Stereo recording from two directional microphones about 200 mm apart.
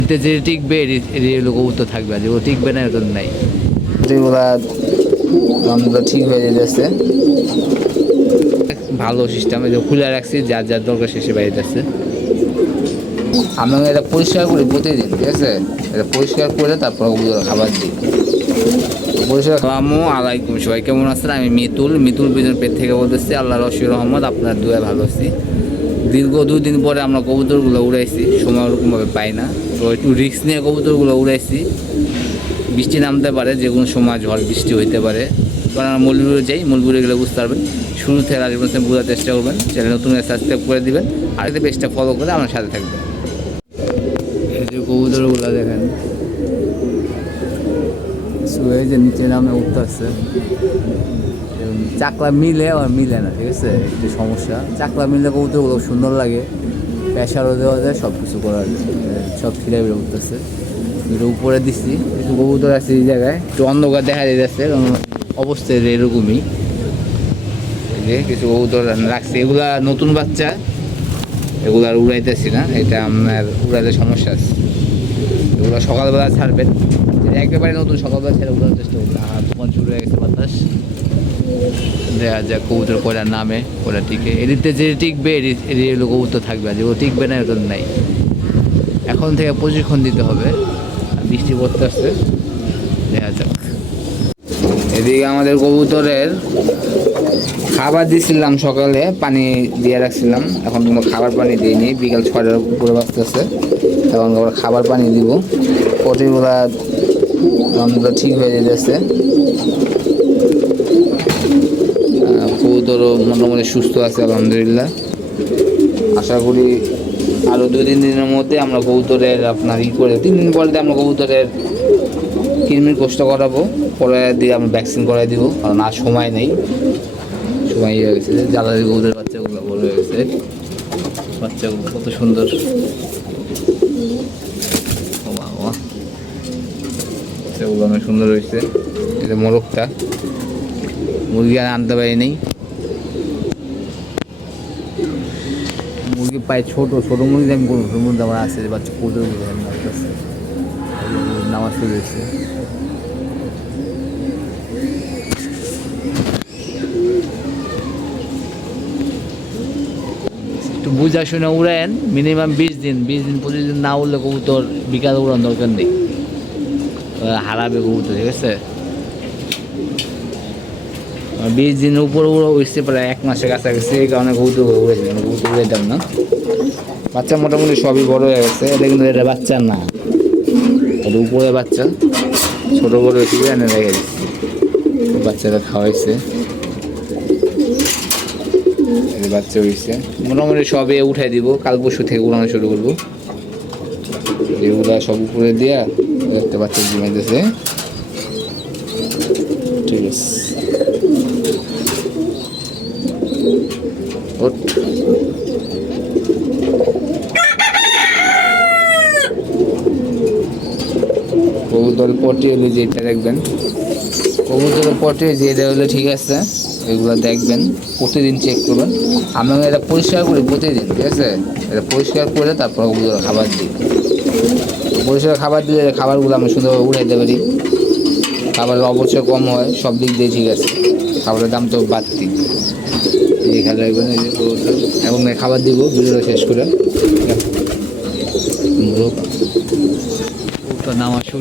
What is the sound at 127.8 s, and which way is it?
Speech, 20° right (ahead or behind).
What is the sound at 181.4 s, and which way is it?
A man's voice, 30° right (ahead or behind).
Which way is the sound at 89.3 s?
10° right (ahead or behind).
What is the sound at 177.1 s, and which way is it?
A man's voice, 20° right (ahead or behind).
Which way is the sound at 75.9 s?
10° right (ahead or behind).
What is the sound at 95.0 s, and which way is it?
Speech, centre (ahead or behind).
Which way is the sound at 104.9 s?
25° right (ahead or behind).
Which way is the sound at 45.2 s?
5° left (ahead or behind).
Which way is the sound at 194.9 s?
30° right (ahead or behind).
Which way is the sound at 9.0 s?
10° right (ahead or behind).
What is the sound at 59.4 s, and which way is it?
Speech, 10° left (ahead or behind).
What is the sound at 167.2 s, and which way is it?
Speech, centre (ahead or behind).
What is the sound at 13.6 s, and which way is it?
Speech, 10° right (ahead or behind).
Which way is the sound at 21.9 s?
Centre (ahead or behind).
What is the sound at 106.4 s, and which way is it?
Speech, 15° right (ahead or behind).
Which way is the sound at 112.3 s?
25° right (ahead or behind).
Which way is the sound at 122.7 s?
20° right (ahead or behind).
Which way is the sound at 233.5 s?
15° right (ahead or behind).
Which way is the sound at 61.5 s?
5° left (ahead or behind).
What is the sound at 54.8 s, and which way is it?
Speech, 10° left (ahead or behind).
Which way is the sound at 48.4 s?
20° left (ahead or behind).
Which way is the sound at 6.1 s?
15° right (ahead or behind).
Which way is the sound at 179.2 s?
35° right (ahead or behind).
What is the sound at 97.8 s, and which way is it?
Speech, 10° right (ahead or behind).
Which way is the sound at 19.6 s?
Centre (ahead or behind).